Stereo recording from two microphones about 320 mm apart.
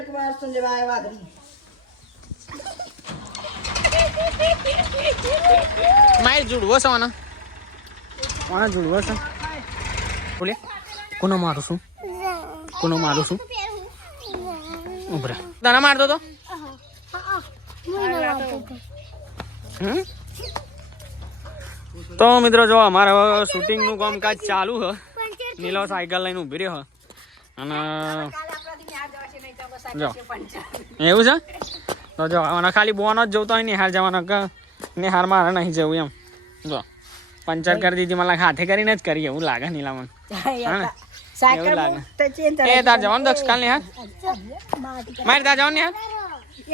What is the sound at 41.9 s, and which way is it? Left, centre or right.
Speech, right.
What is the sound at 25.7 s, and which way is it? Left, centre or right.
Speech, centre.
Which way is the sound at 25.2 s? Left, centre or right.
Right.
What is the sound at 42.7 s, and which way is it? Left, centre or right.
Speech, centre.